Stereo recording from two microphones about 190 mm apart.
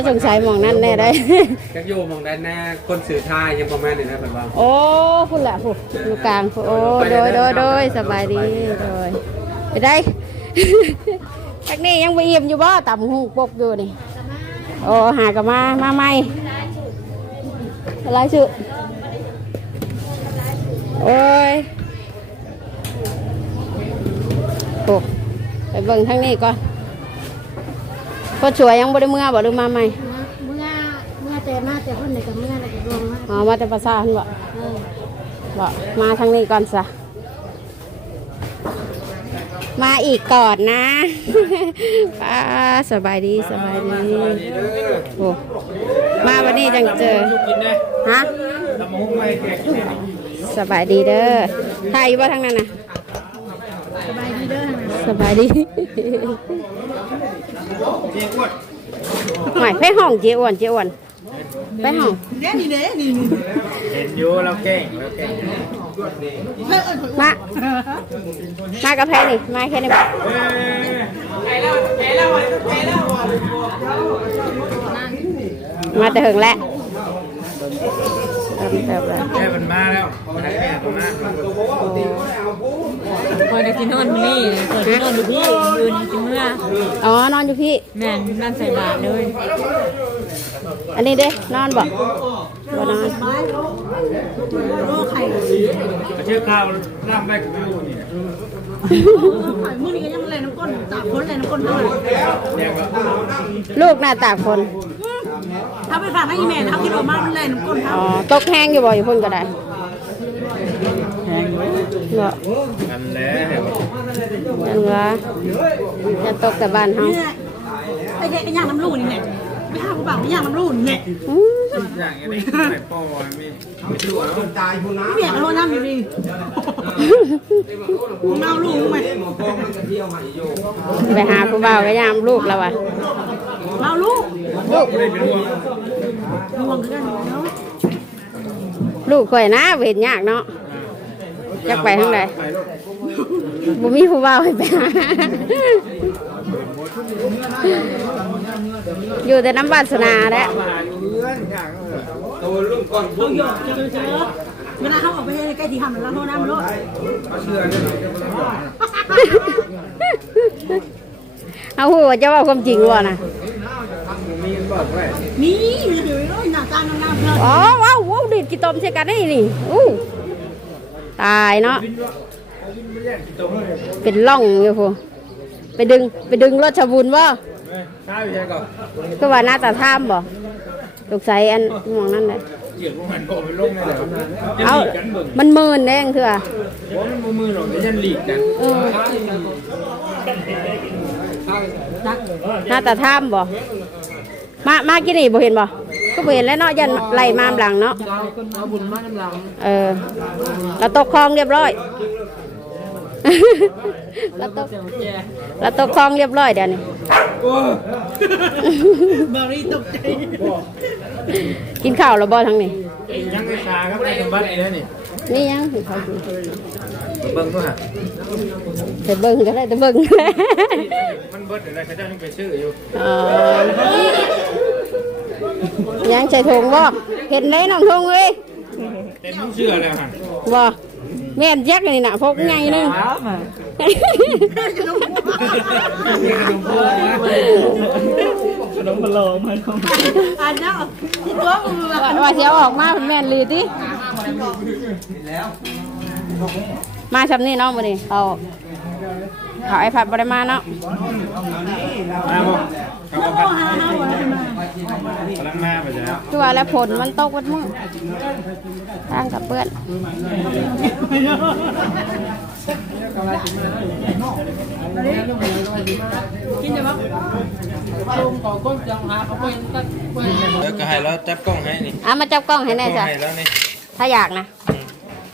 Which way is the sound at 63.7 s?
15° left (ahead or behind).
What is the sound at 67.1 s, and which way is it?
A man's voice, 10° left (ahead or behind).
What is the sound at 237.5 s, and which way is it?
Speech, 15° right (ahead or behind).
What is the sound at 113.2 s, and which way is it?
Speech, 55° left (ahead or behind).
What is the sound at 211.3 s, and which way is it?
A woman's voice, centre (ahead or behind).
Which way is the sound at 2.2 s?
5° left (ahead or behind).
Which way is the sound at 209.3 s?
35° right (ahead or behind).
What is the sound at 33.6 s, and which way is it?
Speech, 20° right (ahead or behind).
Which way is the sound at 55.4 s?
20° right (ahead or behind).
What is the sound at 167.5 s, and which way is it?
Speech, 15° right (ahead or behind).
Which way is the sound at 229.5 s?
40° left (ahead or behind).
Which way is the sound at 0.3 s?
25° right (ahead or behind).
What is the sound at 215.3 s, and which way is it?
Speech, 25° left (ahead or behind).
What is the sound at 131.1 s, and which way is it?
A man's voice, 5° right (ahead or behind).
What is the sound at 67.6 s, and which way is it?
Speech, 10° right (ahead or behind).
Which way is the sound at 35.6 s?
20° right (ahead or behind).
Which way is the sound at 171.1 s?
5° left (ahead or behind).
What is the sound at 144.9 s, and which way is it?
Speech, 30° left (ahead or behind).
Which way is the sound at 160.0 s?
10° left (ahead or behind).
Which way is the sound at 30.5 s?
20° left (ahead or behind).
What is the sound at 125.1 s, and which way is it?
A man's voice, 5° right (ahead or behind).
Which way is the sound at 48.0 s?
15° right (ahead or behind).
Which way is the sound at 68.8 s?
5° left (ahead or behind).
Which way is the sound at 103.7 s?
15° right (ahead or behind).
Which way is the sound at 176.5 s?
20° left (ahead or behind).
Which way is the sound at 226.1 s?
20° right (ahead or behind).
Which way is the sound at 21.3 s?
30° right (ahead or behind).